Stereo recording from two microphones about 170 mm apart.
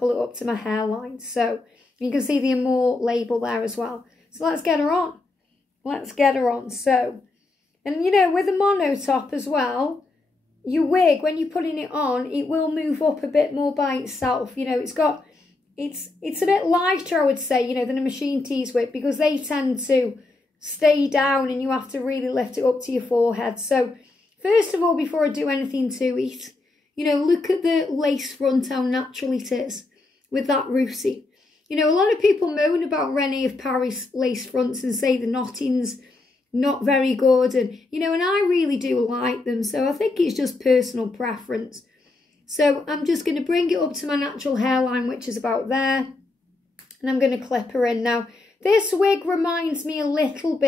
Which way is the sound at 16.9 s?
5° right (ahead or behind).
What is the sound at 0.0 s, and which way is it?
A woman's voice, centre (ahead or behind).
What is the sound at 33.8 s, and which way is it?
Speech, 5° right (ahead or behind).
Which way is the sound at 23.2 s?
5° right (ahead or behind).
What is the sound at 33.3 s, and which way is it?
Speech, centre (ahead or behind).